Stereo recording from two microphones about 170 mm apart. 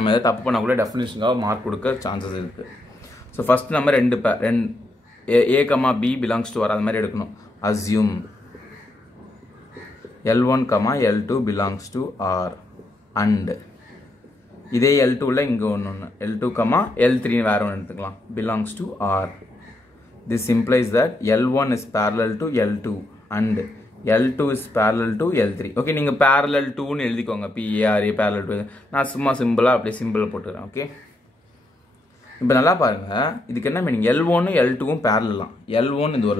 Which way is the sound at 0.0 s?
25° left (ahead or behind).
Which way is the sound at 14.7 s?
20° left (ahead or behind).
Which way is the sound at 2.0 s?
25° left (ahead or behind).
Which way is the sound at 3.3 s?
10° left (ahead or behind).